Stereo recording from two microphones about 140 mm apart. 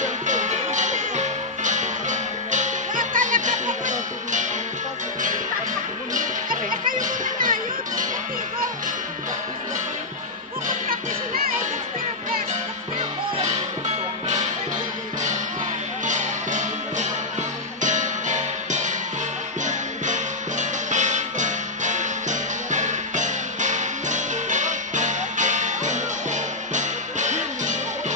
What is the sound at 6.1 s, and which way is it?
Music, 75° right (ahead or behind).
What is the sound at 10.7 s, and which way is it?
Music, 90° right.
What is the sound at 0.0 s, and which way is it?
Music, 60° right (ahead or behind).